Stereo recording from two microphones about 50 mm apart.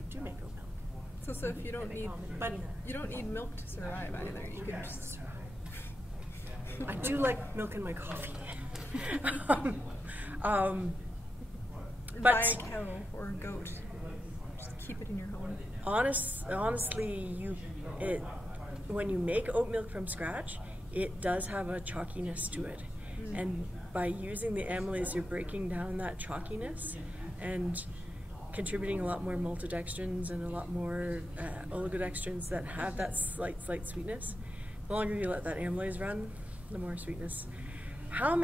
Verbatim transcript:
do make oat milk. So, so if you don't need, but you don't need milk to survive either. You can just. I do like milk in my coffee. um, um, but buy a cow or a goat. Just keep it in your home. Honest, honestly, you it when you make oat milk from scratch, it does have a chalkiness to it, mm. and by using the amylase, you're breaking down that chalkiness and contributing a lot more maltodextrins and a lot more uh, oligodextrins that have that slight, slight sweetness. The longer you let that amylase run, the more sweetness. How many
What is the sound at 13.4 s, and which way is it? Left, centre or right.
Speech, left.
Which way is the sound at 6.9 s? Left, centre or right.
Right.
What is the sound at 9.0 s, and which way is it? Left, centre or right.
A woman's voice, right.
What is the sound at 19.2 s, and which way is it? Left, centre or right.
A woman's voice, right.